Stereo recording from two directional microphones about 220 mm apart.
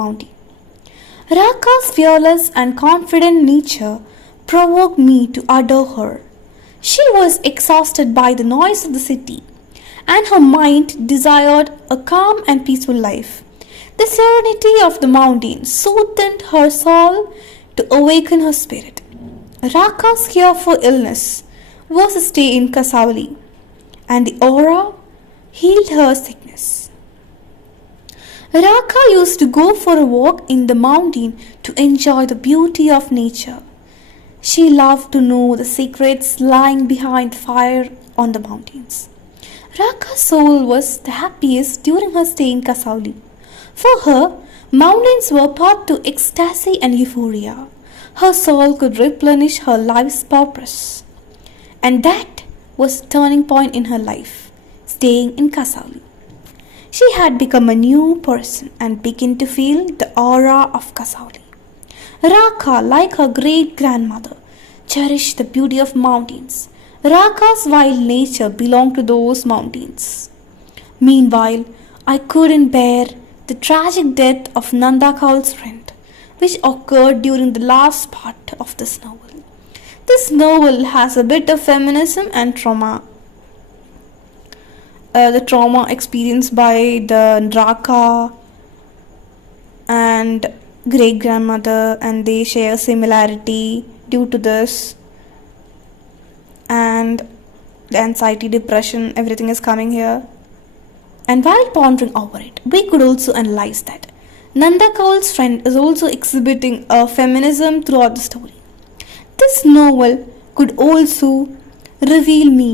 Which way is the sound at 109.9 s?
30° left (ahead or behind).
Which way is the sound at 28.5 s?
30° left (ahead or behind).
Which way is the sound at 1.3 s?
25° left (ahead or behind).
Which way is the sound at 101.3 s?
30° left (ahead or behind).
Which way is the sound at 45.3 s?
30° left (ahead or behind).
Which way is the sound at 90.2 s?
30° left (ahead or behind).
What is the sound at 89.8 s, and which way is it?
Speech, 30° left (ahead or behind).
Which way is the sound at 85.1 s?
30° left (ahead or behind).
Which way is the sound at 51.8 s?
30° left (ahead or behind).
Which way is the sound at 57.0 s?
35° left (ahead or behind).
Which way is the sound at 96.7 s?
30° left (ahead or behind).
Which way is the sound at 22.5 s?
30° left (ahead or behind).